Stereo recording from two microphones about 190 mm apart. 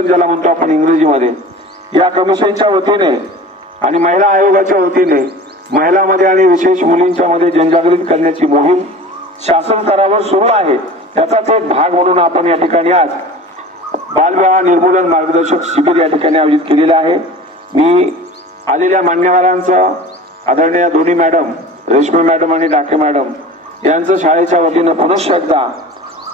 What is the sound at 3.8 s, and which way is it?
A man's voice, 40° right (ahead or behind).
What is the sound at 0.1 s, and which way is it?
A man's voice, 40° right (ahead or behind).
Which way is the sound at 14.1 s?
40° right (ahead or behind).